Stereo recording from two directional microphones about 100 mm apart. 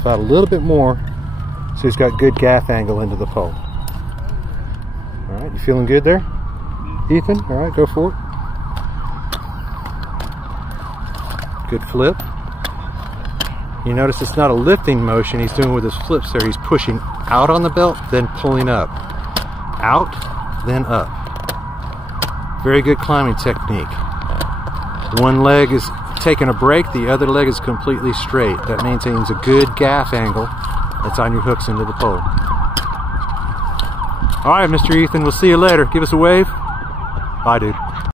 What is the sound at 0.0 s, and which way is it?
Speech, 45° right (ahead or behind).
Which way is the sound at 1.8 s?
25° right (ahead or behind).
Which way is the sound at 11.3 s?
20° right (ahead or behind).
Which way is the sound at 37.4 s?
20° left (ahead or behind).